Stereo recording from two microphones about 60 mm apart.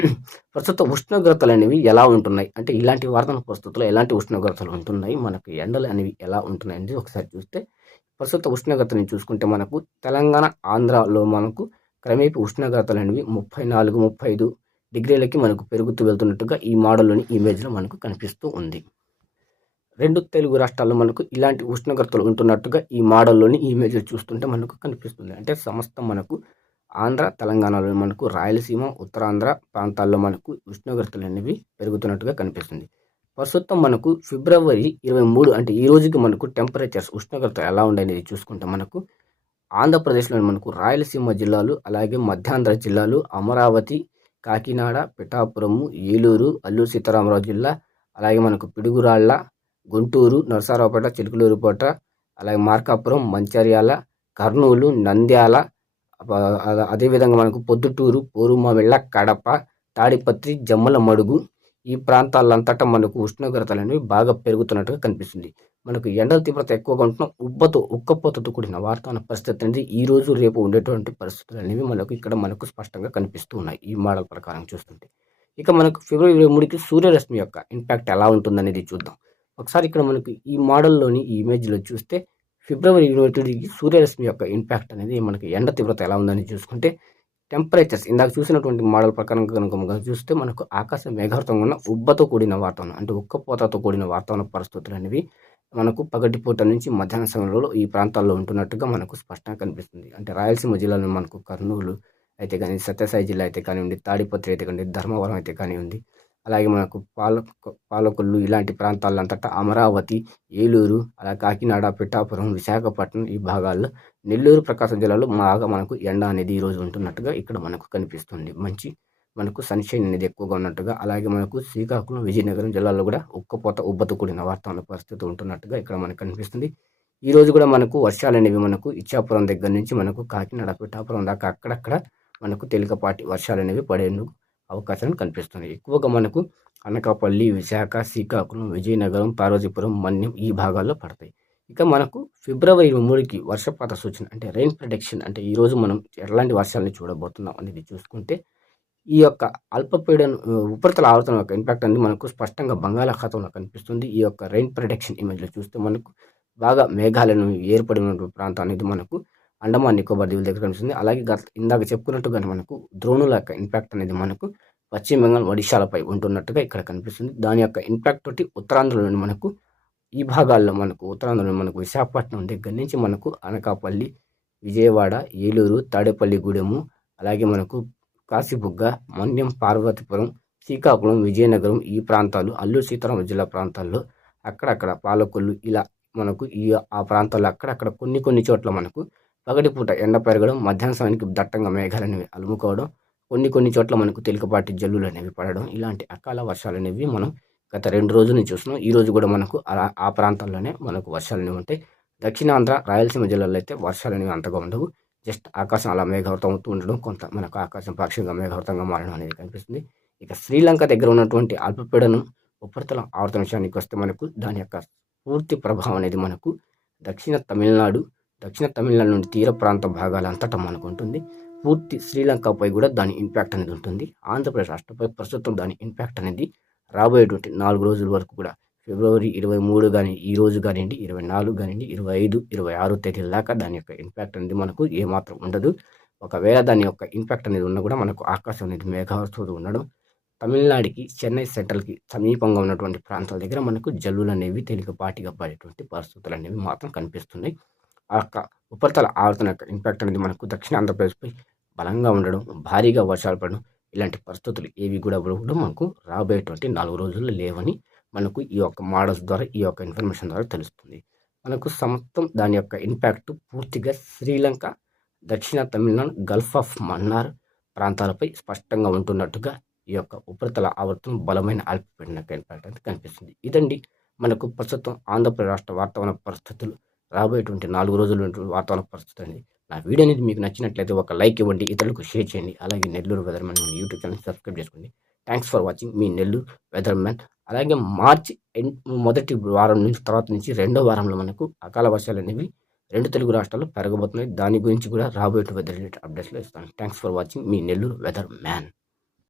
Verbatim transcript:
ప్రస్తుత ఉష్ణోగ్రతలనేవి ఎలా ఉంటున్నాయి? అంటే ఇలాంటి వాతావరణ పరిస్థితుల్లో ఎలాంటి ఉష్ణోగ్రతలు ఉంటున్నాయి? మనకు ఎండలు అనేవి ఎలా ఉంటున్నాయి అనేది ఒకసారి చూస్తే, ప్రస్తుత ఉష్ణోగ్రతని చూసుకుంటే మనకు తెలంగాణ, ఆంధ్రాలో మనకు క్రమేపీ ఉష్ణోగ్రతలు అనేవి ముప్పై నాలుగు ముప్పై ఐదు డిగ్రీలకి మనకు పెరుగుతూ వెళ్తున్నట్టుగా ఈ మోడల్లోని ఇమేజ్లో మనకు కనిపిస్తూ ఉంది. రెండు తెలుగు రాష్ట్రాల్లో మనకు ఇలాంటి ఉష్ణోగ్రతలు ఉంటున్నట్టుగా ఈ మోడల్లోని ఇమేజ్లు చూస్తుంటే మనకు కనిపిస్తుంది. అంటే సమస్తం మనకు ఆంధ్ర, తెలంగాణలో మనకు రాయలసీమ, ఉత్తరాంధ్ర ప్రాంతాల్లో మనకు ఉష్ణోగ్రతలు అనేవి పెరుగుతున్నట్టుగా కనిపిస్తుంది. ప్రస్తుతం మనకు ఫిబ్రవరి ఇరవై మూడు అంటే ఈ రోజుకి మనకు టెంపరేచర్స్ ఉష్ణోగ్రత ఎలా ఉండనేది చూసుకుంటే మనకు ఆంధ్రప్రదేశ్లో మనకు రాయలసీమ జిల్లాలు, అలాగే మధ్యాంధ్ర జిల్లాలు, అమరావతి, కాకినాడ, పిఠాపురము, ఏలూరు, అల్లూరు సీతారామరాజు జిల్లా, అలాగే మనకు పిడుగురాళ్ల, గుంటూరు, నరసరావుపేట, చిలుకలూరుపేట, అలాగే మార్కాపురం, మంచిర్యాల, కర్నూలు, నంద్యాల, అదేవిధంగా మనకు పొద్దుటూరు, పోరుమామిళ్ళ, కడప, తాడిపత్రి, జమ్మలమడుగు ఈ ప్రాంతాలంతటా మనకు ఉష్ణోగ్రతలు అనేవి బాగా పెరుగుతున్నట్టుగా కనిపిస్తుంది. మనకు ఎండల తీవ్రత ఎక్కువగా ఉంటున్న ఉబ్బతో ఉక్కపోతతో కూడిన వాతావరణ పరిస్థితి అనేది ఈ రోజు రేపు ఉండేటువంటి పరిస్థితులు అనేవి మనకు ఇక్కడ మనకు స్పష్టంగా కనిపిస్తూ ఉన్నాయి ఈ మోడల్ ప్రకారం చూస్తుంటే. ఇక మనకు ఫిబ్రవరి ఇరవై మూడుకి సూర్యరశ్మి యొక్క ఇంపాక్ట్ ఎలా ఉంటుందనేది చూద్దాం. ఒకసారి ఇక్కడ మనకు ఈ మోడల్లోని ఈ ఇమేజ్లో చూస్తే ఫిబ్రవరి ఇరవై ఒకటికి సూర్యరశ్మి యొక్క ఇంపాక్ట్ అనేది మనకి ఎండ తీవ్రత ఎలా ఉందని చూసుకుంటే, టెంపరేచర్స్ ఇందాక చూసినటువంటి మోడల్ ప్రకారం కనుక చూస్తే మనకు ఆకాశం మేఘావృతంగా ఉన్న ఉబ్బతో కూడిన వాతావరణం అంటే ఉక్కపోతతో కూడిన వాతావరణ పరిస్థితులు అనేవి మనకు పగటిపూట నుంచి మధ్యాహ్న సమయంలో ఈ ప్రాంతాల్లో ఉంటున్నట్టుగా మనకు స్పష్టంగా కనిపిస్తుంది. అంటే రాయలసీమ జిల్లాలో మనకు కర్నూలు అయితే కానీ, సత్యసాయి జిల్లా అయితే కానివ్వండి, తాడిపత్రి అయితే కానీ, ధర్మవరం అయితే కానివ్వండి, అలాగే మనకు పాల పాలకొల్లు ఇలాంటి ప్రాంతాలంతటా అమరావతి, ఏలూరు, అలా కాకినాడ, పిఠాపురం, విశాఖపట్నం ఈ భాగాల్లో, నెల్లూరు, ప్రకాశం జిల్లాలో బాగా మనకు ఎండ అనేది ఈరోజు ఉంటున్నట్టుగా ఇక్కడ మనకు కనిపిస్తుంది. మంచి మనకు సన్షైన్ అనేది ఎక్కువగా ఉన్నట్టుగా, అలాగే మనకు శ్రీకాకుళం, విజయనగరం జిల్లాలో కూడా ఉక్కపోత ఉబ్బతో కూడిన వాతావరణ పరిస్థితి ఉంటున్నట్టుగా ఇక్కడ మనకు కనిపిస్తుంది. ఈ రోజు కూడా మనకు వర్షాలు అనేవి మనకు ఇచ్చాపురం దగ్గర నుంచి మనకు కాకినాడ, పిఠాపురం దాకా అక్కడక్కడ మనకు తేలికపాటి వర్షాలు అనేవి పడేందుకు అవకాశాలు కనిపిస్తున్నాయి. ఎక్కువగా మనకు అనకాపల్లి, విశాఖ, శ్రీకాకుళం, విజయనగరం, పార్వతీపురం, మన్యం ఈ భాగాల్లో పడతాయి. ఇక మనకు ఫిబ్రవరి ఇరవై మూడుకి వర్షపాత సూచన అంటే రెయిన్ ప్రెడిక్షన్ అంటే ఈరోజు మనం ఎలాంటి వర్షాలని చూడబోతున్నాం అనేది చూసుకుంటే, ఈ యొక్క అల్పపీడన ఉపరితల ఆవర్తనం యొక్క ఇంపాక్ట్ అనేది మనకు స్పష్టంగా బంగాళాఖాతంలో కనిపిస్తుంది. ఈ యొక్క రెయిన్ ప్రెడిక్షన్ ఇమేజ్లో చూస్తే మనకు బాగా మేఘాలను ఏర్పడినటువంటి ప్రాంతం అనేది మనకు అండమాన్ నికోబార్ దీవుల దగ్గర కనిపిస్తుంది. అలాగే గత ఇందాక చెప్పుకున్నట్టుగానే మనకు ద్రోణుల యొక్క ఇంపాక్ట్ అనేది మనకు పశ్చిమ బెంగాల్, ఒడిశాలపై ఉంటున్నట్టుగా ఇక్కడ కనిపిస్తుంది. దాని యొక్క ఇంపాక్ట్ తోటి ఉత్తరాంధ్రలోని మనకు ఈ భాగాల్లో మనకు ఉత్తరాంధ్రలో మనకు విశాఖపట్నం దగ్గర నుంచి మనకు అనకాపల్లి, విజయవాడ, ఏలూరు, తాడేపల్లిగూడెము, అలాగే మనకు కాశీబుగ్గ, మన్యం, పార్వతీపురం, శ్రీకాకుళం, విజయనగరం ఈ ప్రాంతాలు, అల్లూరు సీతారామరాజు జిల్లా ప్రాంతాల్లో అక్కడక్కడ పాలకొల్లు ఇలా మనకు ఈ ఆ ప్రాంతాల్లో అక్కడక్కడ కొన్ని కొన్ని చోట్ల మనకు పగటిపూట ఎండ పెరగడం, మధ్యాహ్న సమయానికి దట్టంగా మేఘాలు అనేవి అలుముకోవడం, కొన్ని కొన్ని చోట్ల మనకు తేలికపాటి జల్లులు అనేవి పడడం, ఇలాంటి అకాల వర్షాలు అనేవి మనం గత రెండు రోజుల నుంచి చూస్తున్నాం. ఈ రోజు కూడా మనకు అలా ఆ ప్రాంతాల్లోనే మనకు వర్షాలు అనేవి ఉంటాయి. దక్షిణాంధ్ర, రాయలసీమ జిల్లాలో అయితే వర్షాలు అనేవి అంతగా ఉండవు. జస్ట్ ఆకాశం అలా మేఘావృతం అవుతూ ఉండడం, కొంత మనకు ఆకాశం పాక్షికంగా మేఘావృతంగా మారడం అనేది కనిపిస్తుంది. ఇక శ్రీలంక దగ్గర ఉన్నటువంటి అల్పపీడనం ఉపరితల ఆవర్తన విషయానికి వస్తే మనకు దాని యొక్క పూర్తి ప్రభావం అనేది మనకు దక్షిణ తమిళనాడు దక్షిణ తమిళనాడు నుండి తీర ప్రాంత భాగాలంతటా మనకు ఉంటుంది. పూర్తి శ్రీలంకపై కూడా దాని ఇంపాక్ట్ అనేది ఉంటుంది. ఆంధ్రప్రదేశ్ రాష్ట్రంపై ప్రస్తుతం దాని ఇంపాక్ట్ అనేది రాబోయేటువంటి నాలుగు రోజుల వరకు కూడా ఫిబ్రవరి ఇరవై మూడు కానీ ఈ రోజు కానివ్వండి, ఇరవై నాలుగు కానివ్వండి, ఇరవై ఐదు ఇరవై ఆరు తేదీల దాకా దాని యొక్క ఇంపాక్ట్ అనేది మనకు ఏమాత్రం ఉండదు. ఒకవేళ దాని యొక్క ఇంపాక్ట్ అనేది ఉన్నా కూడా మనకు ఆకాశం అనేది మేఘావృతంతో ఉండడం, తమిళనాడుకి, చెన్నై సెంట్రల్కి సమీపంగా ఉన్నటువంటి ప్రాంతాల దగ్గర మనకు జల్లులు అనేవి తేలికపాటిగా పడేటువంటి పరిస్థితులు అనేవి మాత్రం కనిపిస్తున్నాయి. ఆ యొక్క ఉపరితల ఆవర్తన యొక్క ఇంపాక్ట్ అనేది మనకు దక్షిణ ఆంధ్రప్రదేశ్పై బలంగా ఉండడం, భారీగా వర్షాలు పడడం, ఇలాంటి పరిస్థితులు ఏవి కూడా కూడా మనకు రాబోయేటువంటి నాలుగు రోజుల్లో లేవని మనకు ఈ యొక్క మోడల్స్ ద్వారా ఈ యొక్క ఇన్ఫర్మేషన్ ద్వారా తెలుస్తుంది. మనకు సమస్తం దాని యొక్క ఇంపాక్ట్ పూర్తిగా శ్రీలంక, దక్షిణ తమిళనాడు, గల్ఫ్ ఆఫ్ మన్నార్ ప్రాంతాలపై స్పష్టంగా ఉంటున్నట్టుగా ఈ యొక్క ఉపరితల ఆవర్తనం బలమైన అల్పపీడన ఇంపాక్ట్ అయితే కనిపిస్తుంది. ఇదండి మనకు ప్రస్తుతం ఆంధ్రప్రదేశ్ రాష్ట్ర వాతావరణ పరిస్థితులు, రాబోయేటువంటి నాలుగు రోజుల వాతావరణ పరిస్థితులు అండి. నా వీడియో అనేది మీకు నచ్చినట్లయితే ఒక లైక్ ఇవ్వండి, ఇతరులకు షేర్ చేయండి. అలాగే Nellore weather man YouTube channel subscribe చేసుకోండి. Thanks for watching me Nellore weather man. అలాగే మార్చి మొదటి వారం నుంచి తర్వాత నుంచి రెండో వారంలో మనకు అకాల వర్షాలు అనేవి రెండు తెలుగు రాష్ట్రాల్లో పెరగబోతున్నాయి. దాని గురించి కూడా రాబోయే వెదర్ రిలేటెడ్ అప్డేట్స్లో ఇస్తాను. Thanks for watching me Nellore weather man.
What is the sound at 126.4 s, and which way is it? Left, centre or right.
Speech, left.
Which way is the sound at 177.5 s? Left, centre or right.
Left.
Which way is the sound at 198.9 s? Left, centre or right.
Left.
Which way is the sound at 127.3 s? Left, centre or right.
Left.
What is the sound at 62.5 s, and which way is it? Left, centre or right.
Speech, left.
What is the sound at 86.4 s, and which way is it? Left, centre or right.
Speech, left.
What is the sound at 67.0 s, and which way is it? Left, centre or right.
Speech, left.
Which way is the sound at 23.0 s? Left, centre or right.
Left.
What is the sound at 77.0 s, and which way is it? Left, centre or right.
Speech, left.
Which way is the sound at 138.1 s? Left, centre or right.
Left.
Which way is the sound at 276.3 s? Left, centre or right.
Left.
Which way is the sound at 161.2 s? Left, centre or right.
Left.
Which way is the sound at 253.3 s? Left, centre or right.
Left.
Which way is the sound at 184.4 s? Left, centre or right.
Left.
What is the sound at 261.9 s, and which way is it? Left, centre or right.
Speech, left.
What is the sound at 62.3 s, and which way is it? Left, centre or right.
Speech, left.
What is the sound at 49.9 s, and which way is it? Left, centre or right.
Speech, left.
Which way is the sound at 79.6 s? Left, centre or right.
Left.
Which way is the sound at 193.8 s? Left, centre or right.
Left.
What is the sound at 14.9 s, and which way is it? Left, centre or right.
Speech, left.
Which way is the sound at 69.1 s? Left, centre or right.
Left.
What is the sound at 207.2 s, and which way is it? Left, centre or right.
Speech, left.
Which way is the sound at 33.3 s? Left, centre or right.
Left.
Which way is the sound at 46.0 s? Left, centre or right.
Left.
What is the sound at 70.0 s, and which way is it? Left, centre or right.
Speech, left.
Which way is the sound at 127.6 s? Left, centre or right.
Left.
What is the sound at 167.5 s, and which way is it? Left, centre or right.
Speech, left.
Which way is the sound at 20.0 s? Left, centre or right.
Left.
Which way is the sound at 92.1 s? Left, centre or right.
Left.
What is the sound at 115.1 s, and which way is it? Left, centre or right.
Speech, left.